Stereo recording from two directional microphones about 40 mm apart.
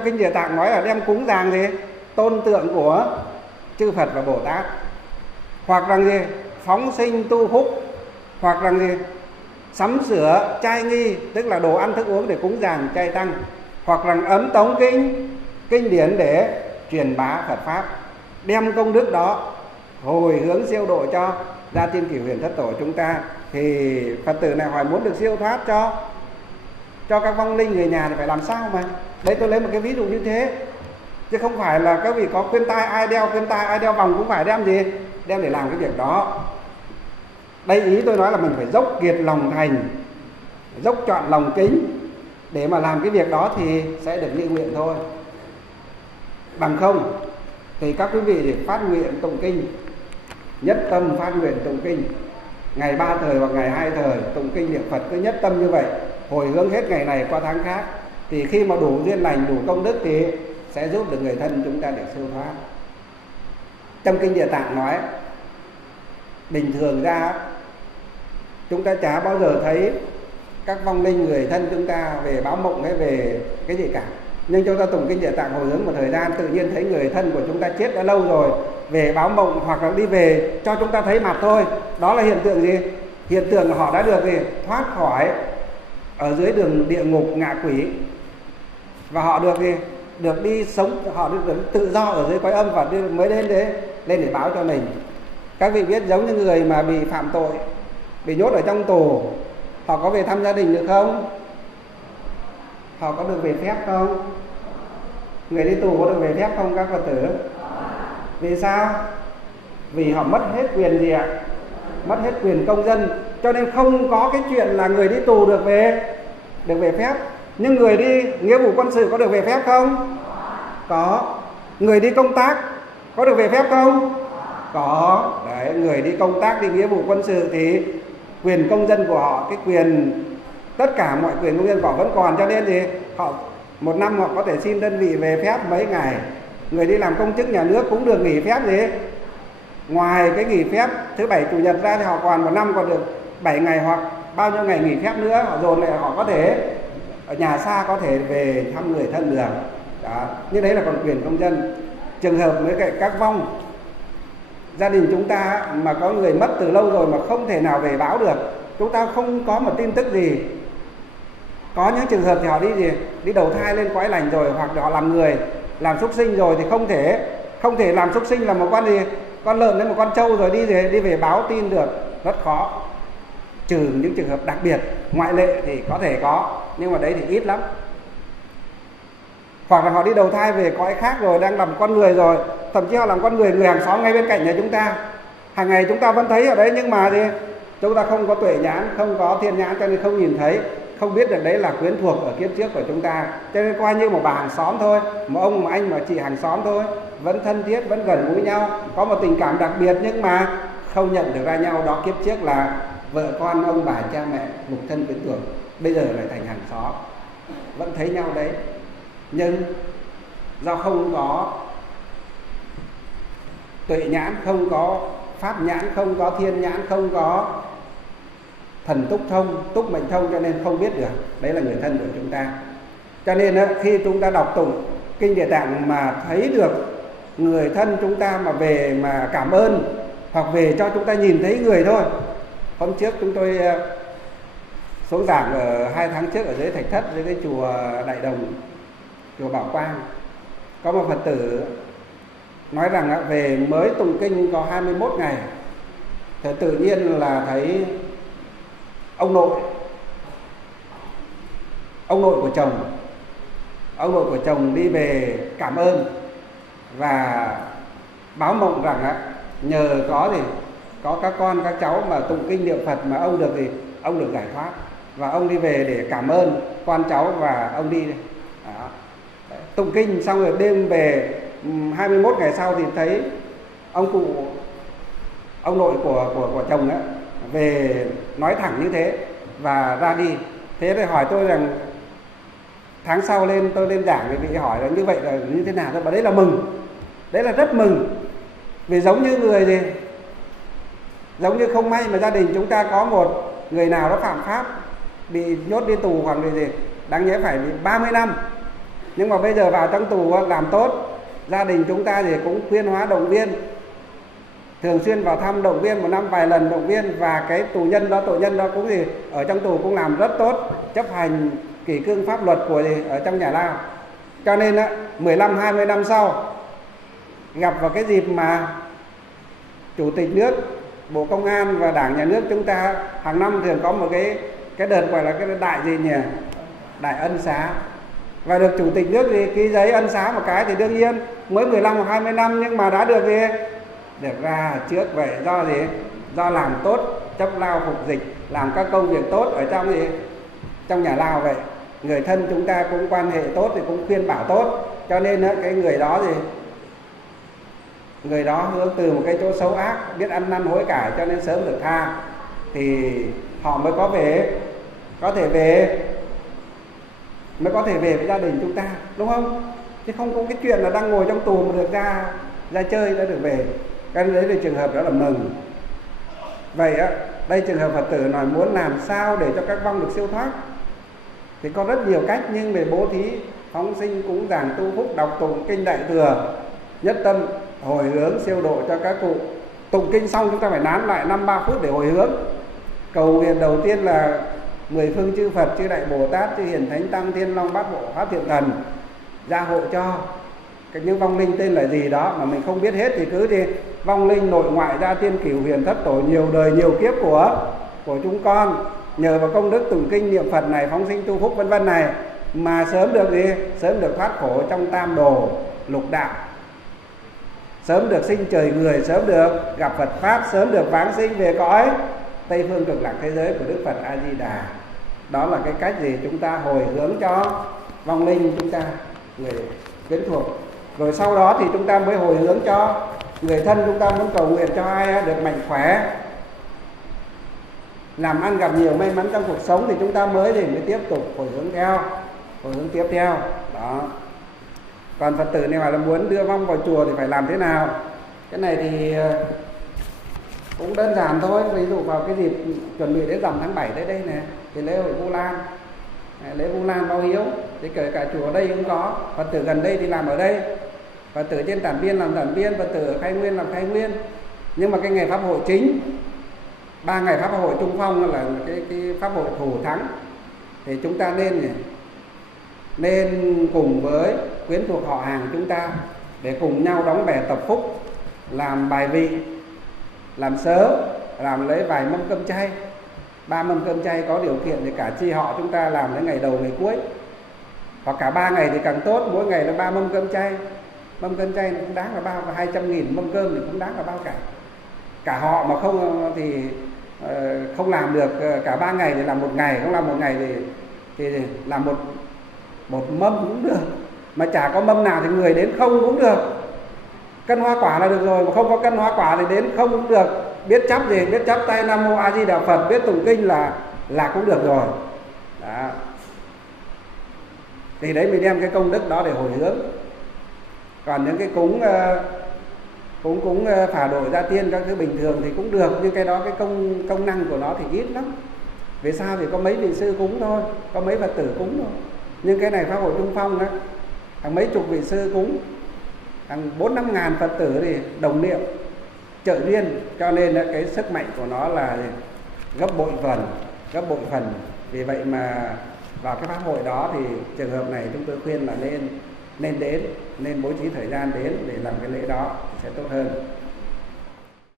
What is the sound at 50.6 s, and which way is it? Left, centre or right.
A man's voice, right.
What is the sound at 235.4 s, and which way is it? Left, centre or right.
A man's voice, right.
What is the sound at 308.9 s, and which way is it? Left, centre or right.
A man's voice, right.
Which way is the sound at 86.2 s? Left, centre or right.
Right.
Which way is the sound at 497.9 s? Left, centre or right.
Right.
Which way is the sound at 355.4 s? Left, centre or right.
Right.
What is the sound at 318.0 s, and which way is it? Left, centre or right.
A man's voice, right.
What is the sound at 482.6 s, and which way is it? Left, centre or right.
A man's voice, right.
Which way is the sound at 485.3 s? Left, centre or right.
Right.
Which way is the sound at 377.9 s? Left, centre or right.
Right.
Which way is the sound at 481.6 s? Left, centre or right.
Right.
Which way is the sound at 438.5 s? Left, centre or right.
Right.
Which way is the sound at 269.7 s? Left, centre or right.
Right.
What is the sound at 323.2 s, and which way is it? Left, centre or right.
A man's voice, centre.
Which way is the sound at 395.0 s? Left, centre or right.
Right.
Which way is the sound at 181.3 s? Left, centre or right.
Centre.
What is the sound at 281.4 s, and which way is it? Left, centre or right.
A man's voice, right.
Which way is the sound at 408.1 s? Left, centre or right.
Right.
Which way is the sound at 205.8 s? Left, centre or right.
Right.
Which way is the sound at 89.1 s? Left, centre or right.
Right.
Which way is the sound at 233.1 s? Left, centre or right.
Right.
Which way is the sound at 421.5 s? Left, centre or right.
Right.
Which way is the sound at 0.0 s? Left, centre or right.
Right.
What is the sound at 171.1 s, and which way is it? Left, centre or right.
A man's voice, right.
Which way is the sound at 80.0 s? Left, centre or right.
Right.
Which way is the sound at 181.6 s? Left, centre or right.
Right.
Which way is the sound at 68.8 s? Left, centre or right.
Right.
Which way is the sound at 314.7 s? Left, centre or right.
Right.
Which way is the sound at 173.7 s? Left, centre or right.
Right.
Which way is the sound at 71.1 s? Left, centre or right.
Right.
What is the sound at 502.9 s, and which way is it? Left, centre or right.
A man's voice, right.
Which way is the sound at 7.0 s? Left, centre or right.
Right.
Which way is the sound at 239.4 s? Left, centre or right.
Centre.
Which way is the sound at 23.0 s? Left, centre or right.
Right.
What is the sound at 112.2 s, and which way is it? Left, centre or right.
A man's voice, right.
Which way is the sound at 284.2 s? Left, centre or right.
Centre.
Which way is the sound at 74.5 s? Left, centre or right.
Right.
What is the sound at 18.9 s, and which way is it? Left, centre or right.
A man's voice, right.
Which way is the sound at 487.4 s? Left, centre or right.
Right.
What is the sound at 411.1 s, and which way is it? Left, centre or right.
A man's voice, right.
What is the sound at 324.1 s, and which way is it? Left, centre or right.
A man's voice, right.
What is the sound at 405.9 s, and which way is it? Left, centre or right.
Speech, right.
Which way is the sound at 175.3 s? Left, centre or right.
Right.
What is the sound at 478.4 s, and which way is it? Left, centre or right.
A man's voice, right.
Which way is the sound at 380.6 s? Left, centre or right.
Right.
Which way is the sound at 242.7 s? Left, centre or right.
Centre.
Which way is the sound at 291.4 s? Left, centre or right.
Right.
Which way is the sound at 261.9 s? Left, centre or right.
Centre.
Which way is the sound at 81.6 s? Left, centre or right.
Right.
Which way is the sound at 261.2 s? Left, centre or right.
Right.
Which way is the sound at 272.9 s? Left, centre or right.
Right.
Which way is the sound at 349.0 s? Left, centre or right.
Right.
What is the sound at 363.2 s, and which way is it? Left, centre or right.
A man's voice, centre.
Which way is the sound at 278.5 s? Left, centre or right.
Right.